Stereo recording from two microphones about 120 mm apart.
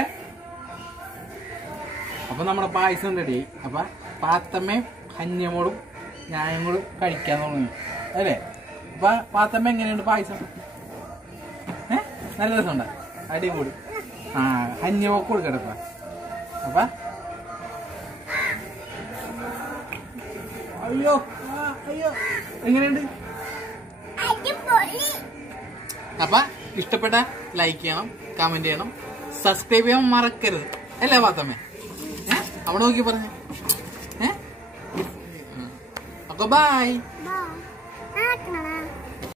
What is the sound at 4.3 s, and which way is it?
Speech, 10° right (ahead or behind).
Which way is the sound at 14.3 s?
20° right (ahead or behind).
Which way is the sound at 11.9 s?
15° right (ahead or behind).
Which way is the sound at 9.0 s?
15° right (ahead or behind).